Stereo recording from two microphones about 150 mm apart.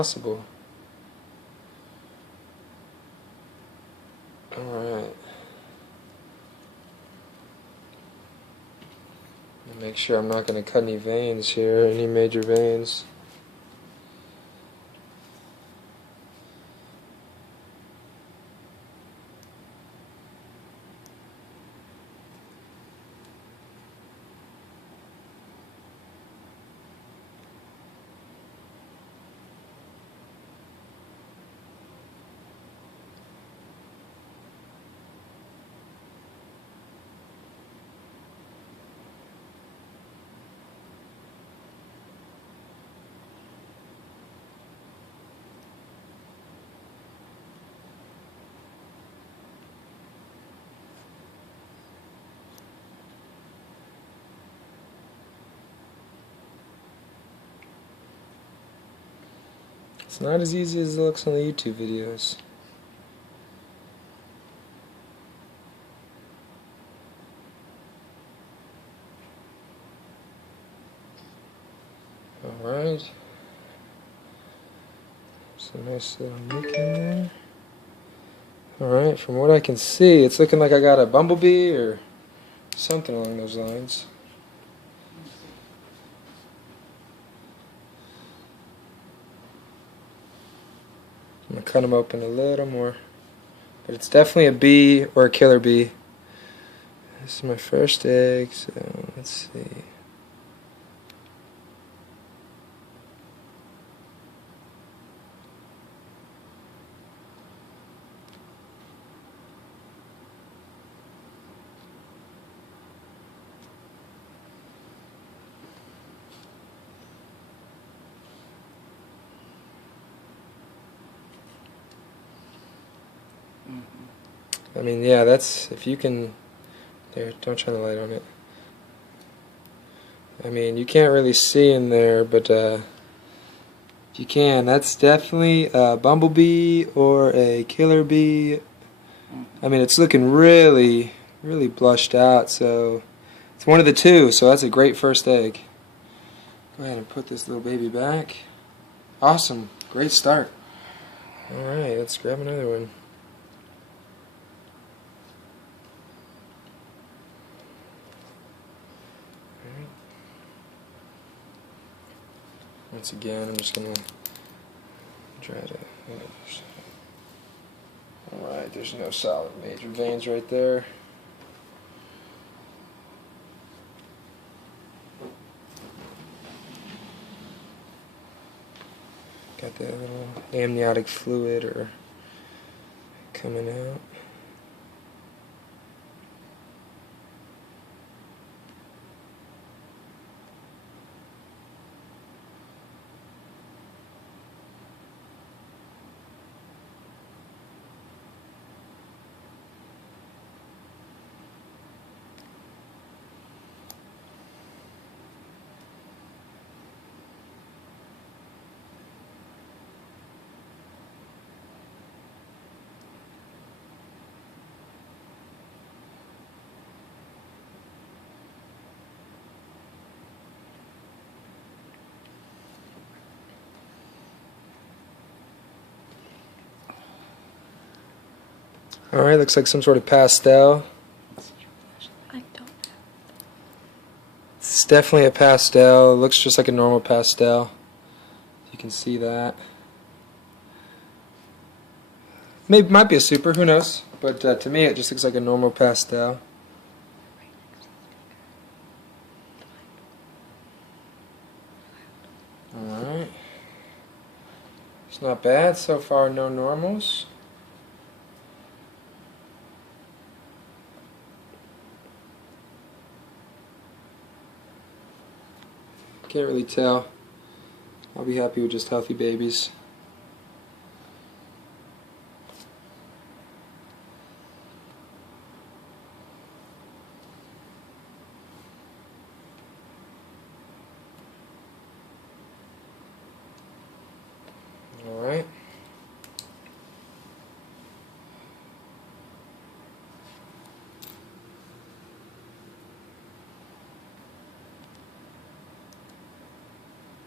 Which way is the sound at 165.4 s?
60° left (ahead or behind).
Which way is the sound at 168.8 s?
55° left (ahead or behind).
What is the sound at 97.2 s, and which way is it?
Speech, 55° left (ahead or behind).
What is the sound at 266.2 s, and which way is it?
Speech, 40° left (ahead or behind).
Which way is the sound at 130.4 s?
50° left (ahead or behind).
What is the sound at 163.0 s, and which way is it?
Speech, 65° left (ahead or behind).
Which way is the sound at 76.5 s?
15° left (ahead or behind).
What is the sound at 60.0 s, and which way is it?
Speech, 40° left (ahead or behind).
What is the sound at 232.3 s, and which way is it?
Whispering, 10° left (ahead or behind).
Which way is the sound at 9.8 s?
35° left (ahead or behind).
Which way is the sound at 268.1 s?
35° left (ahead or behind).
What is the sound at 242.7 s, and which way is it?
Speech, 55° left (ahead or behind).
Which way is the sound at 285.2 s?
55° left (ahead or behind).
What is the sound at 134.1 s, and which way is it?
Speech, 40° left (ahead or behind).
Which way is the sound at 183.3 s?
55° left (ahead or behind).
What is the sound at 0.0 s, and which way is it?
Speech, 35° left (ahead or behind).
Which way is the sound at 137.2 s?
50° left (ahead or behind).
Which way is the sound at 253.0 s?
35° left (ahead or behind).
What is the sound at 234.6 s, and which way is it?
Speech, 70° left (ahead or behind).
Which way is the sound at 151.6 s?
55° left (ahead or behind).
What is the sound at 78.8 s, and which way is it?
Speech, 35° left (ahead or behind).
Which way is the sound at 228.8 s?
55° left (ahead or behind).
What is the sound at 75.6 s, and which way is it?
Speech, 40° left (ahead or behind).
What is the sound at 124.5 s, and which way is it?
Speech, 55° left (ahead or behind).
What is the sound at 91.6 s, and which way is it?
Speech, 55° left (ahead or behind).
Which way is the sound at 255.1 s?
45° left (ahead or behind).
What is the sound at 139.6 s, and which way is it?
Speech, 50° left (ahead or behind).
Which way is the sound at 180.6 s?
55° left (ahead or behind).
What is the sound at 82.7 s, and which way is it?
Speech, 60° left (ahead or behind).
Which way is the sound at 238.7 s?
40° left (ahead or behind).